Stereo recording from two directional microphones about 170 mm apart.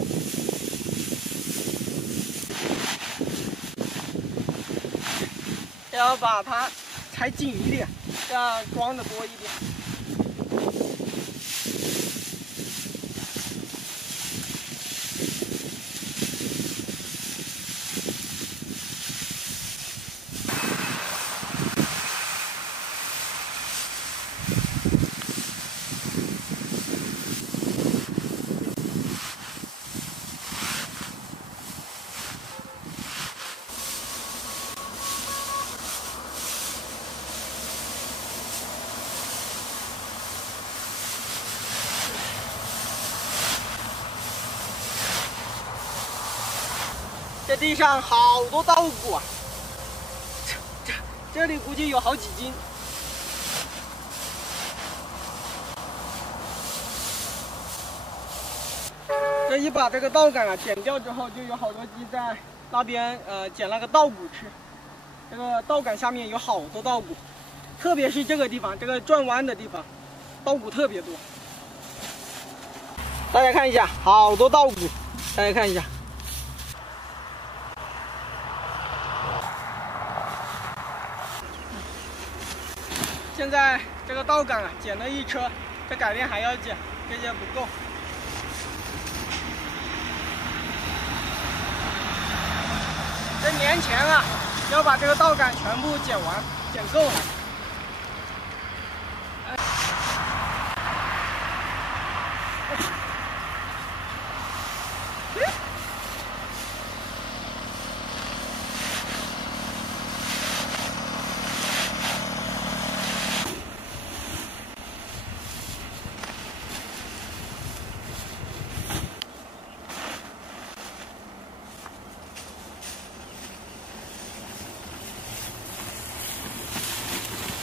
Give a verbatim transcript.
要把它踩紧一点，这样装的多一点。这地上好多稻谷啊，这这这里估计有好几斤。这一把这个稻杆啊剪掉之后，就有好多鸡在那边呃捡那个稻谷吃。这个稻杆下面有好多稻谷，特别是这个地方，这个转弯的地方，稻谷特别多。大家看一下，好多稻谷，大家看一下。 现在这个稻杆啊，捡了一车，这改天还要捡，这些不够。这年前啊，要把这个稻杆全部捡完，捡够了。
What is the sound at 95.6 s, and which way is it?
Speech, 20° left (ahead or behind).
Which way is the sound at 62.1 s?
5° right (ahead or behind).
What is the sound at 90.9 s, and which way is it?
Vehicle, 10° right (ahead or behind).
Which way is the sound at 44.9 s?
Centre (ahead or behind).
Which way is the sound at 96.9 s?
Centre (ahead or behind).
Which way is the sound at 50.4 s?
Centre (ahead or behind).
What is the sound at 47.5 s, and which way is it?
Speech, centre (ahead or behind).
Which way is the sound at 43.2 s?
Centre (ahead or behind).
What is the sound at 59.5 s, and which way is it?
Speech, 5° right (ahead or behind).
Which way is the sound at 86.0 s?
Centre (ahead or behind).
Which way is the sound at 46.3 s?
Centre (ahead or behind).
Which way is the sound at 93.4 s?
5° left (ahead or behind).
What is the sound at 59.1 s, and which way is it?
Vehicle, 5° left (ahead or behind).